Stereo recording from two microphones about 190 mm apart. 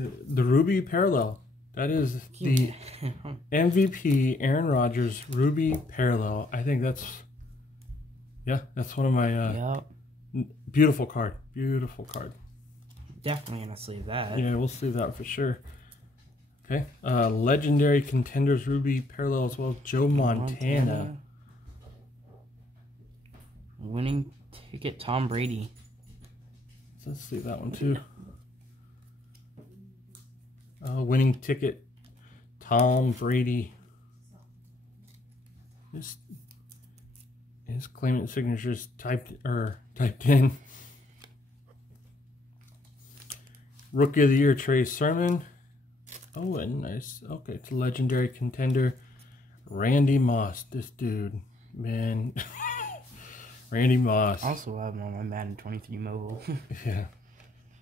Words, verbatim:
The Ruby Parallel. That is the M V P Aaron Rodgers Ruby Parallel. I think that's, yeah, that's one of my, uh, yep. beautiful card. Beautiful card. Definitely going to sleeve that. Yeah, we'll sleeve that for sure. Okay. Uh, Legendary Contenders Ruby Parallel as well. Joe Montana. Montana. Winning ticket Tom Brady. Let's see that one too. Uh, winning ticket Tom Brady. This his claimant signatures typed or typed in. Rookie of the Year Trey Sermon. Oh, and nice. Okay, it's a Legendary Contender Randy Moss. This dude, man. Randy Moss. Also have him on my Madden twenty-three mobile. Yeah.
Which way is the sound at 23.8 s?
30° right (ahead or behind).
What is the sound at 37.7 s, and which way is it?
Speech, 45° left (ahead or behind).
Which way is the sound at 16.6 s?
45° left (ahead or behind).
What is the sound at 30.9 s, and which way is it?
Speech, 45° left (ahead or behind).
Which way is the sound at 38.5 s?
45° left (ahead or behind).